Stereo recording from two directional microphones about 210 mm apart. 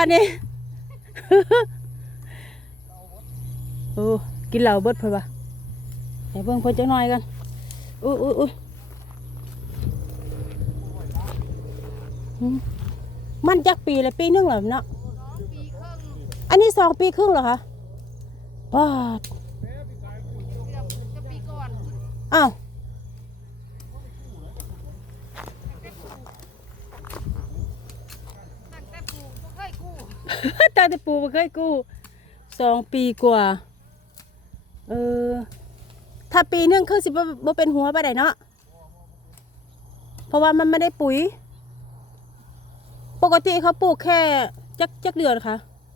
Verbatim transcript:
นี่โอ้กินเหล้าเบิดเพิ่นว่าเดี๋ยวเบิ่งเพิ่นจักหน่อยกันอู้อู้อู้มันจักปีละปีนึงเหรอเนาะอันนี้สองปีครึ่งเหรอคะว้าอ้าวตาแต่ปูไม่เคยกู้สองปีกว่าเออถ้าปีนึงคือสิบ่เป็นหัวไปได้เนาะเพราะว่ามันไม่ได้ปุ๋ยปกติเขาปลูกแค่จักจักเดือนค่ะ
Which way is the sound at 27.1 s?
10° left (ahead or behind).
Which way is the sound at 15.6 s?
Centre (ahead or behind).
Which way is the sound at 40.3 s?
20° left (ahead or behind).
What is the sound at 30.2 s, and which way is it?
Speech, 25° left (ahead or behind).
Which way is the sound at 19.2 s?
50° right (ahead or behind).